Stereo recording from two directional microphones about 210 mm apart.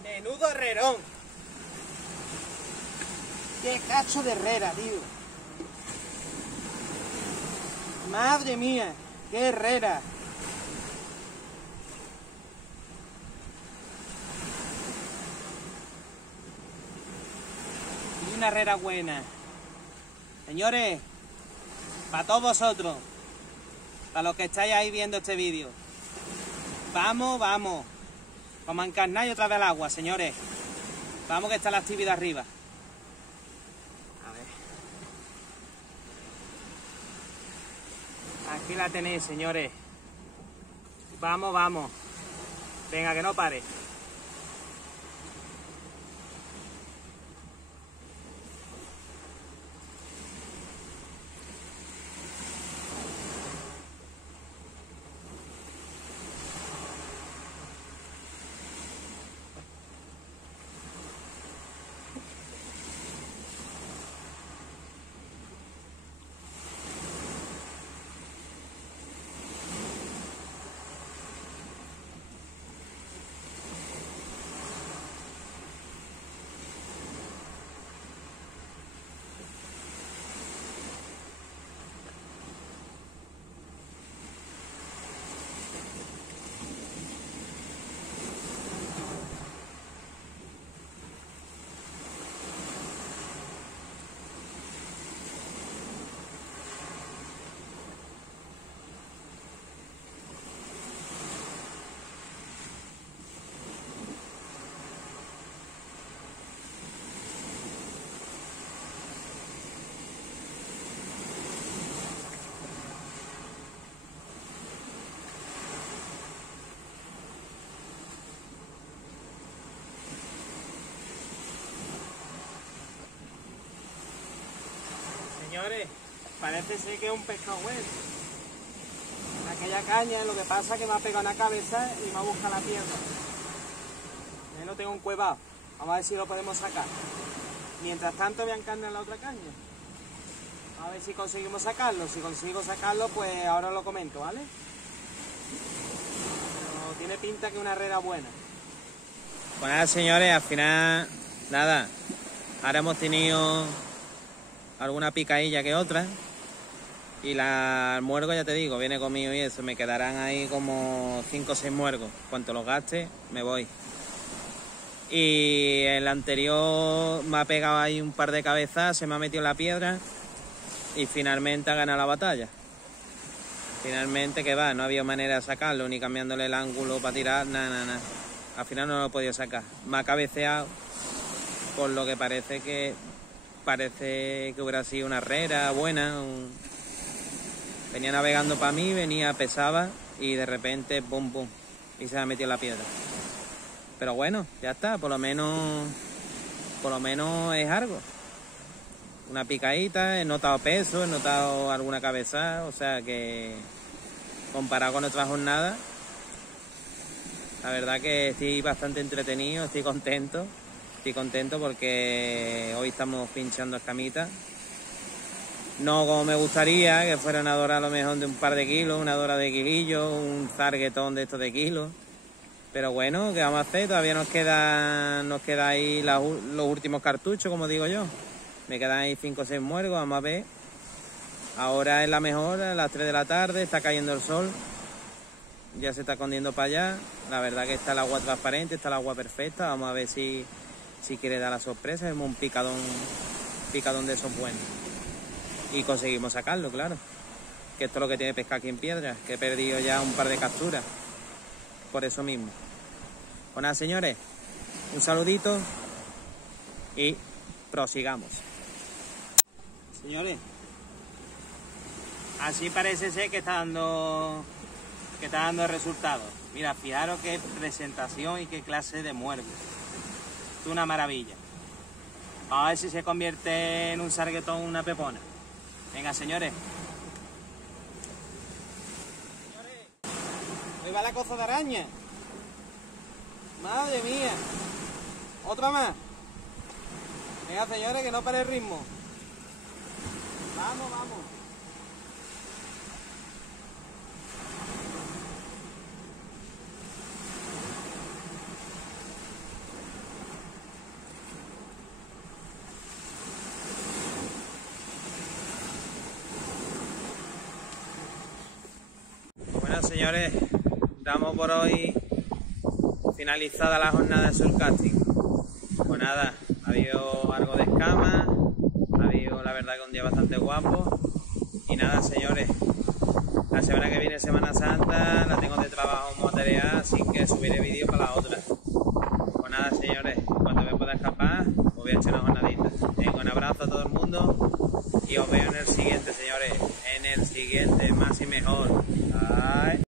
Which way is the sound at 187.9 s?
5° left (ahead or behind).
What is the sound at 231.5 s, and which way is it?
Speech, 10° left (ahead or behind).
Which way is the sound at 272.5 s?
Centre (ahead or behind).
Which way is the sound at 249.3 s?
5° left (ahead or behind).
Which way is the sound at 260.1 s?
25° left (ahead or behind).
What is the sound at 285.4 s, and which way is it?
Speech, 15° left (ahead or behind).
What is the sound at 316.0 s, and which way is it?
Speech, 5° left (ahead or behind).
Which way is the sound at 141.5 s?
15° left (ahead or behind).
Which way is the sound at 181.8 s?
5° left (ahead or behind).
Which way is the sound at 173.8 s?
Centre (ahead or behind).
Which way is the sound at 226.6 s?
Centre (ahead or behind).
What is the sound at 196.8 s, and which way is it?
Speech, 5° left (ahead or behind).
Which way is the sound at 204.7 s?
5° left (ahead or behind).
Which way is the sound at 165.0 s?
5° left (ahead or behind).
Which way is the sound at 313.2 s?
5° left (ahead or behind).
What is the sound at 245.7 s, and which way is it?
Speech, 10° left (ahead or behind).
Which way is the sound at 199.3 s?
10° left (ahead or behind).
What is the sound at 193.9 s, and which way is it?
Speech, 10° left (ahead or behind).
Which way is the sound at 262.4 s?
Centre (ahead or behind).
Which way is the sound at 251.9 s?
10° left (ahead or behind).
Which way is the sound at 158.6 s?
Centre (ahead or behind).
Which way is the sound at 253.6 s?
10° left (ahead or behind).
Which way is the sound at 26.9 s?
Centre (ahead or behind).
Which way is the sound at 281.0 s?
20° left (ahead or behind).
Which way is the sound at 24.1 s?
Centre (ahead or behind).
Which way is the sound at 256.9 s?
10° left (ahead or behind).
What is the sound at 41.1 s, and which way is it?
Speech, 5° right (ahead or behind).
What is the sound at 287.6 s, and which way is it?
Speech, 20° left (ahead or behind).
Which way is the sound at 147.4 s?
15° left (ahead or behind).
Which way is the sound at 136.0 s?
15° left (ahead or behind).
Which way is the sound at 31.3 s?
Centre (ahead or behind).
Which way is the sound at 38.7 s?
10° right (ahead or behind).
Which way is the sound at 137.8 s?
15° left (ahead or behind).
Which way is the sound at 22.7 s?
Centre (ahead or behind).